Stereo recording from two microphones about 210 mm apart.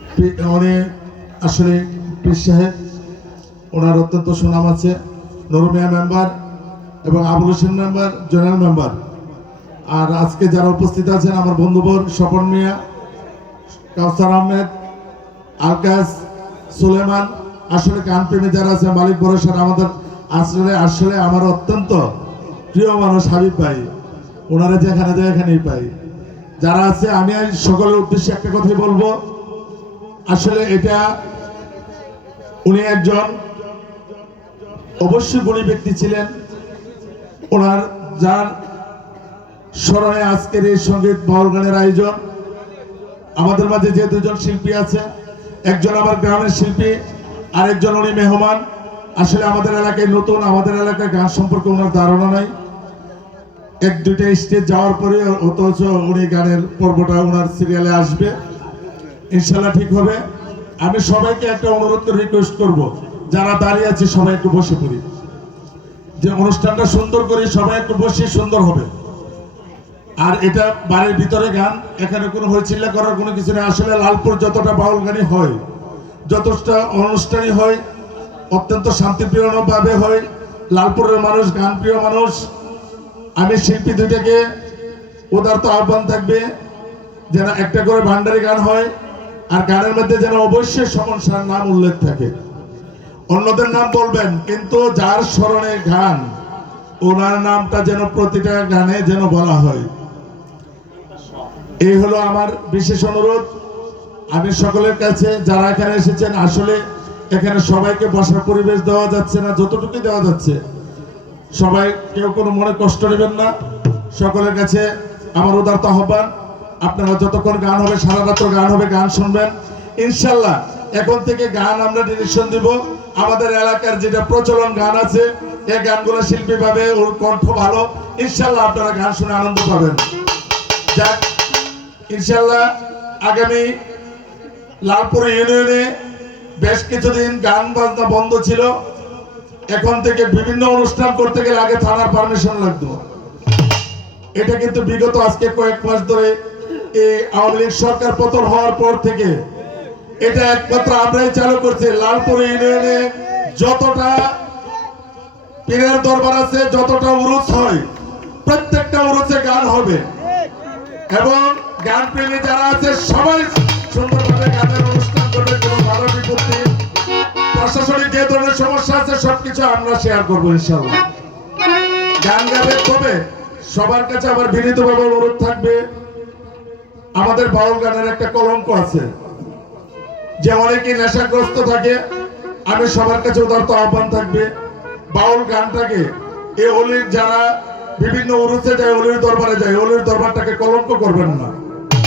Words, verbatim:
উনি আসলে পীর সাহেব, ওনার অত্যন্ত সুনাম আছে। নরমিয়া মেম্বার এবং Abul Hossain member general member, আর আজকে যারা উপস্থিত আছেন আমার বন্ধুবর স্বপন মিয়া, কাউসার আহমেদ, আলকাস, সুলেমান, আসলে গানপ্রেমী যারা আছে, মালিক বরসার, আমাদের আসলে আসলে আমার অত্যন্ত প্রিয় মানুষ হাবিব ভাই, ওনারা যেখানে যায় এখানেই পাই। যারা আছে আমি সকলের উদ্দেশ্যে একটা কথাই বলবো, আসলে এটা উনি একজন অবশ্যই গুণী ব্যক্তি ছিলেন। ওনার যার স্মরণে আজকের এই সঙ্গীত বাউল গানের আয়োজন। আমাদের মাঝে যে দুজন শিল্পী আছে, একজন আমার গ্রামের শিল্পী, আরেকজন উনি মেহমান। আসলে আমাদের এলাকায় নতুন, আমাদের এলাকায় গান সম্পর্কে ওনার ধারণা নাই। এক দুইটা স্টেজ যাওয়ার পরে অথচ উনি গানের পর্বটা ওনার সিরিয়ালে আসবে, ইনশাল্লাহ ঠিক হবে। আমি সবাইকে একটা অনুরোধ করে রিকোয়েস্ট করব, যারা দাঁড়িয়ে আছে সবাই একটু বসে পড়ি, যে অনুষ্ঠানটা সুন্দর করে সবাই একটু বসে সুন্দর হবে। আর এটা বাড়ির ভিতরে গান, এখানে কোনো হইচিল্লা করার কোনো কিছু নেই। আসলে লালপুর যতটা বাউল গানই হয়, যতটা অনুষ্ঠানই হয়, অত্যন্ত শান্তিপ্রিয়ভাবে হয়। লালপুরের মানুষ গান প্রিয় মানুষ। আমি শিল্পী দুইটাকে উদারত আহ্বান থাকবে যেন একটা করে ভান্ডারি গান হয়, আর গানের মধ্যে যেন অবশ্যই সমন শাহর নাম উল্লেখ থাকে। অন্যদের নাম বলবেন, কিন্তু যার স্মরণে গান, ওনার নামটা যেন প্রতিটা গানে যেন বলা হয়। এই হলো আমার বিশেষ অনুরোধ। আমি সকলের কাছে যারা এখানে এসেছেন, আসলে এখানে সবাইকে বসার পরিবেশ দেওয়া যাচ্ছে না, যতটুকু দেওয়া যাচ্ছে সবাই কেউ কোনো মনে কষ্ট নেবেন না। সকলের কাছে আমার উদারত আহ্বান, আপনারা যতক্ষণ গান হবে, সারা রাত্র গান হবে, গান শুনবেন ইনশাল্লাহ। এখন থেকে গান আমরা ডিরেকশন দিব। আমাদের এলাকার যেটা প্রচলন গান আছে, এই গানগুলো শিল্পী ভাবে, ওর কণ্ঠ ভালো, ইনশাল্লাহ আপনারা গান শুনে আনন্দ পাবেন। যাক, ইনশাল্লাহ আগামী লালপুর ইউনিয়নে বেশ কিছুদিন গান বাজনা বন্ধ ছিল। এখন থেকে বিভিন্ন অনুষ্ঠান করতে গেলে আগে থানার পারমিশন লাগতো। এটা কিন্তু বিগত আজকে কয়েক মাস ধরে এই আওয়ামী লীগ সরকার পতন হওয়ার পর থেকে এটা একমাত্র আমরাই চালু করছি। লালপুর ইউনিয়নে যতটা পীরের দরবার আছে, যতটা উরুস হয়, প্রত্যেকটা উরুসে গান হবে, এবং গান প্রেমী যারা আছে সবাই সুন্দরভাবে গানের অনুষ্ঠান করবে। কোনো ভালো বিপত্তি, প্রশাসনিক যে ধরনের সমস্যা আছে সবকিছু আমরা শেয়ার করবো ইনশাআল্লাহ। গান গাবে, তবে সবার কাছে আবার বিনীতভাবে অনুরোধ থাকবে, আমাদের বাউল গানের একটা কলঙ্ক আছে যে অনেকেই নেশাগ্রস্ত থাকে। আমি সবার কাছে উদারত আহ্বান থাকবে, বাউল গানটাকে এই অলির যারা বিভিন্ন উরুসে যায়, অলির দরবারে যায়, অলির দরবারটাকে কলঙ্ক করবেন না।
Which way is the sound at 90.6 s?
40° right (ahead or behind).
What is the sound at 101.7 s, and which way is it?
A man's voice, 40° right (ahead or behind).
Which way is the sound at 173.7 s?
50° right (ahead or behind).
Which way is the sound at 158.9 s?
35° right (ahead or behind).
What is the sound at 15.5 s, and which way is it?
A man's voice, 35° right (ahead or behind).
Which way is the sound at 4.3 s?
40° right (ahead or behind).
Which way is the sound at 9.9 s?
35° right (ahead or behind).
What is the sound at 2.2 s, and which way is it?
Music, 55° right (ahead or behind).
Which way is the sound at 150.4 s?
40° right (ahead or behind).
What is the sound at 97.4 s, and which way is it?
A man's voice, 35° right (ahead or behind).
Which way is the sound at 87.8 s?
20° right (ahead or behind).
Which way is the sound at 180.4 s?
50° right (ahead or behind).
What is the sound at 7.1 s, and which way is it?
A man's voice, 35° right (ahead or behind).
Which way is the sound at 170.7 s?
55° right (ahead or behind).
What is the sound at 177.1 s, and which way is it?
A man's voice, 45° right (ahead or behind).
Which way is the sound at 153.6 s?
35° right (ahead or behind).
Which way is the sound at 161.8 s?
55° right (ahead or behind).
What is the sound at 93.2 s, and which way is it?
A man's voice, 40° right (ahead or behind).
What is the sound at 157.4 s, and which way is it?
A man's voice, 35° right (ahead or behind).